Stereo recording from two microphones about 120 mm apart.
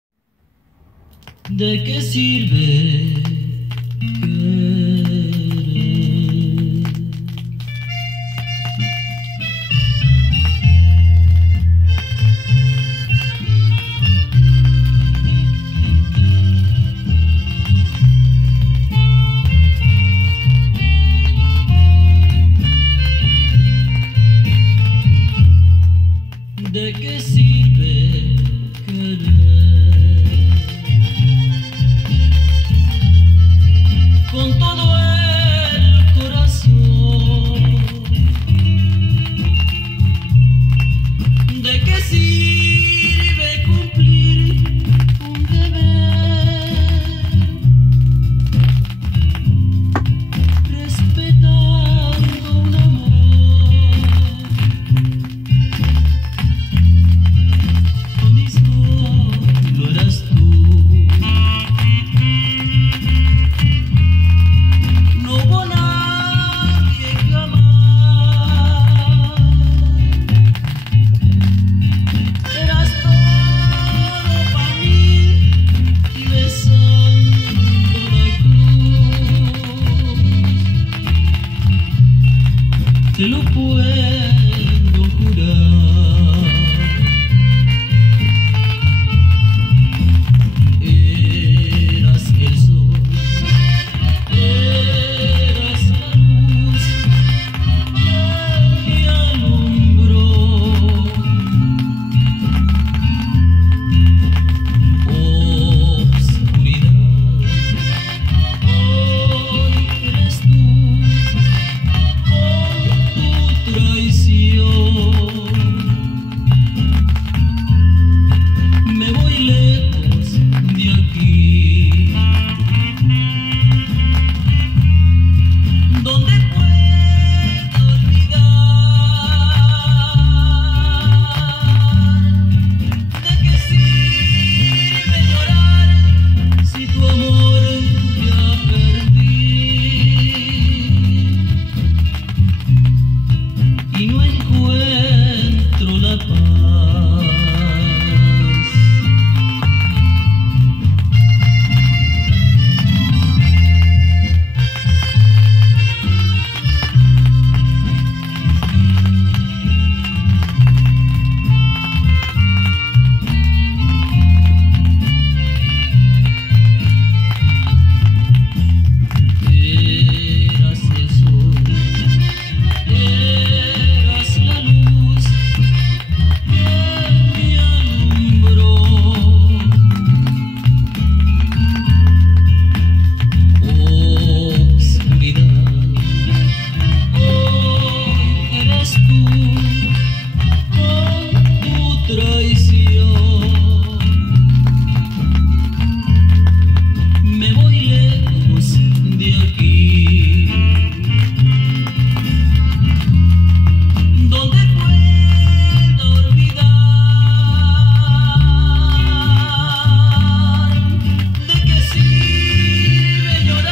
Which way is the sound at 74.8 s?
25° left (ahead or behind).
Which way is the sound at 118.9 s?
20° left (ahead or behind).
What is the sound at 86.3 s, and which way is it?
Music, 20° left (ahead or behind).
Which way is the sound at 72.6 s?
20° left (ahead or behind).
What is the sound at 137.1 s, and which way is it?
Music, 20° left (ahead or behind).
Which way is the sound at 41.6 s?
25° left (ahead or behind).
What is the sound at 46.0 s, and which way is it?
Music, 20° left (ahead or behind).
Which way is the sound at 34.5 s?
30° left (ahead or behind).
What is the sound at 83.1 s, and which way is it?
Music, 20° left (ahead or behind).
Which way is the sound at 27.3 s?
25° left (ahead or behind).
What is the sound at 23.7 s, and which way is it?
Organ, 25° left (ahead or behind).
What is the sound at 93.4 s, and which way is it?
Music, 20° left (ahead or behind).